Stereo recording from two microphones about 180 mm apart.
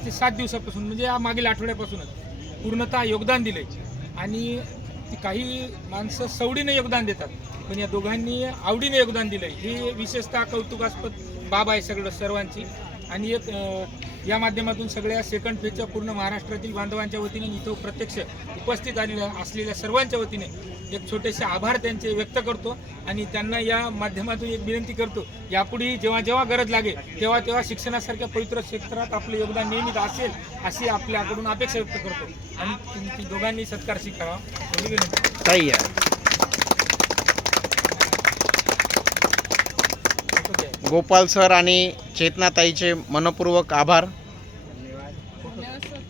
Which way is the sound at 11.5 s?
5° right (ahead or behind).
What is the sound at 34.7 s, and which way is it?
Speech, 70° right (ahead or behind).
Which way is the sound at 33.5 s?
5° right (ahead or behind).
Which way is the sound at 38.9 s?
75° right (ahead or behind).